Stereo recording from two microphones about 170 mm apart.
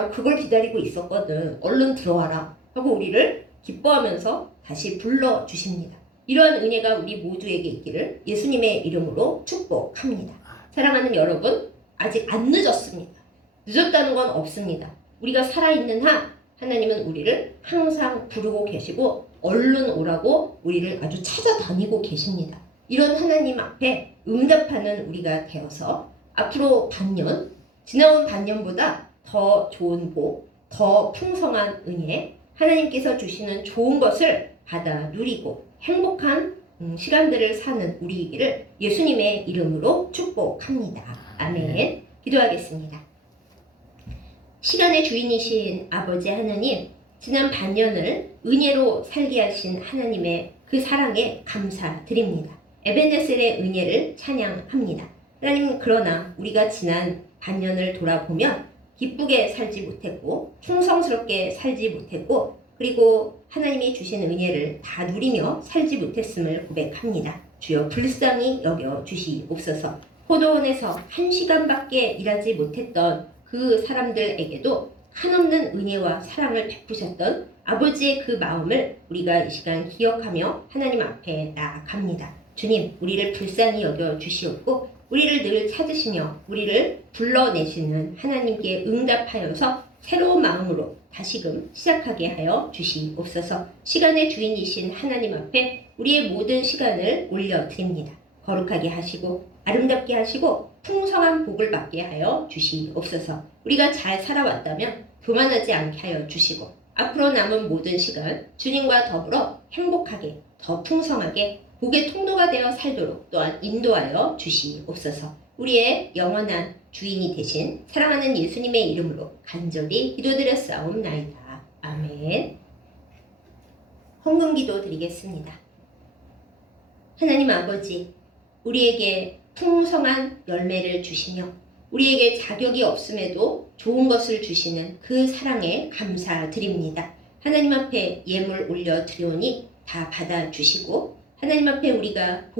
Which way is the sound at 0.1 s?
50° right (ahead or behind).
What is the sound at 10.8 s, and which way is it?
Speech, 50° right (ahead or behind).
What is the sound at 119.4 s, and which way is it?
Speech, 50° right (ahead or behind).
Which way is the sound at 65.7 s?
50° right (ahead or behind).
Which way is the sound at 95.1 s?
50° right (ahead or behind).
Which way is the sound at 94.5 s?
50° right (ahead or behind).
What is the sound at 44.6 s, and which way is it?
A woman's voice, 50° right (ahead or behind).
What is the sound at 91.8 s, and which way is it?
A woman's voice, 50° right (ahead or behind).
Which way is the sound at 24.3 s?
50° right (ahead or behind).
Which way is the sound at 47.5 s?
50° right (ahead or behind).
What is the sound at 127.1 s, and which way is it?
Speech, 50° right (ahead or behind).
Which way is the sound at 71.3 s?
50° right (ahead or behind).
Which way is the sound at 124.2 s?
50° right (ahead or behind).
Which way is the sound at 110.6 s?
50° right (ahead or behind).